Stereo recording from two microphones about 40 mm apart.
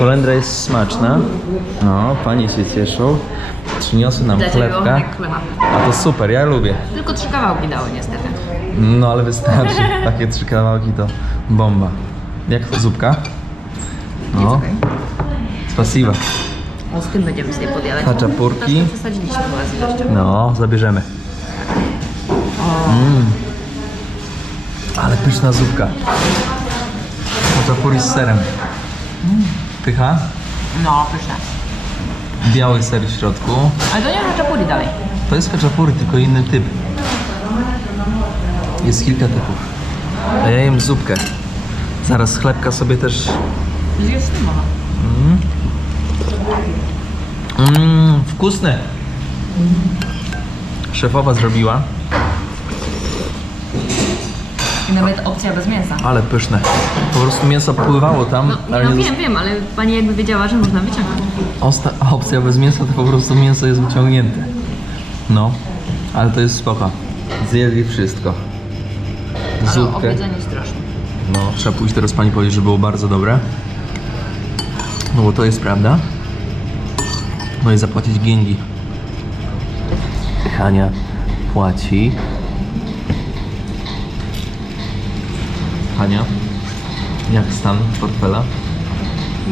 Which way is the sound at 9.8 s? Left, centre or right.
Centre.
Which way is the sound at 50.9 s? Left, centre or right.
Left.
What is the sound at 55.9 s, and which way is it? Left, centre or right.
Speech, left.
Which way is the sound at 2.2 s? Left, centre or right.
Right.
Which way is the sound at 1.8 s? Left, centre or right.
Centre.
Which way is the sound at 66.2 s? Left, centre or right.
Right.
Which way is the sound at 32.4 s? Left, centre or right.
Centre.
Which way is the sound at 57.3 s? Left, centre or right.
Left.